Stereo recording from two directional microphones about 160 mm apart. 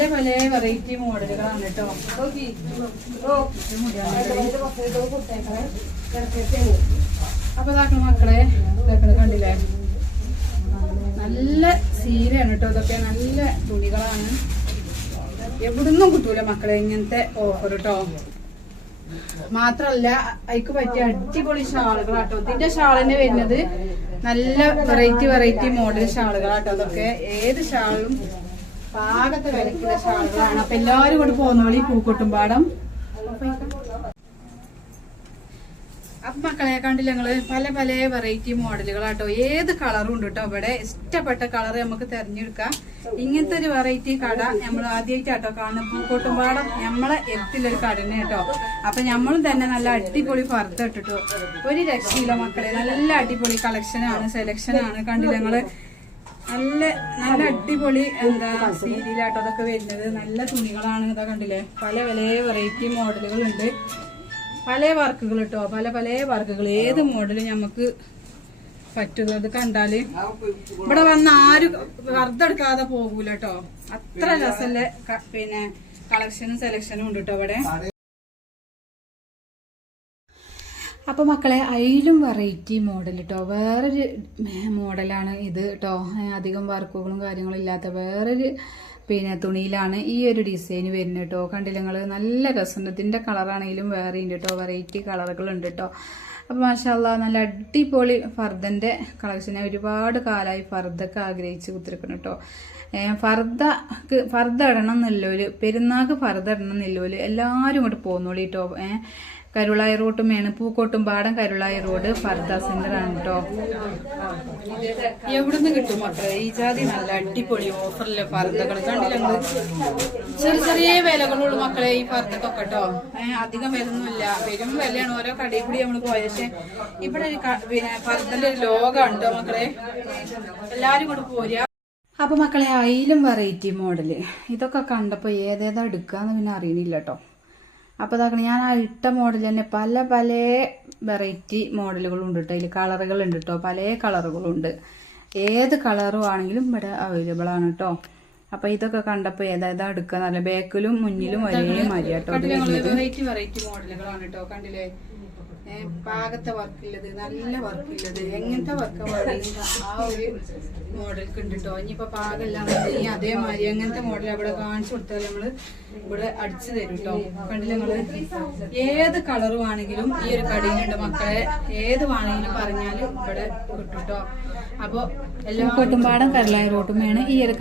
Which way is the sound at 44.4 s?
10° right (ahead or behind).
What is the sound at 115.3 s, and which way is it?
A woman's voice, 5° left (ahead or behind).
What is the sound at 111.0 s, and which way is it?
Speech, 15° right (ahead or behind).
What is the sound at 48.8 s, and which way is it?
A woman's voice, 10° right (ahead or behind).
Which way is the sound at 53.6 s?
Centre (ahead or behind).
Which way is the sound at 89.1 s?
15° right (ahead or behind).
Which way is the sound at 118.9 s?
5° right (ahead or behind).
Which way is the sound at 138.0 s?
20° right (ahead or behind).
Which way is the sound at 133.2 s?
20° right (ahead or behind).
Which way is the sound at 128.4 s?
Centre (ahead or behind).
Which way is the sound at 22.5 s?
Centre (ahead or behind).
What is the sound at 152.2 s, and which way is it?
Speech, centre (ahead or behind).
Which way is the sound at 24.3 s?
5° right (ahead or behind).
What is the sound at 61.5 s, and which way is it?
Speech, 40° left (ahead or behind).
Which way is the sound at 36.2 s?
Centre (ahead or behind).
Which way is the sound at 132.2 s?
30° right (ahead or behind).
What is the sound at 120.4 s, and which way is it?
A woman's voice, 5° left (ahead or behind).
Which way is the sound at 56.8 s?
10° left (ahead or behind).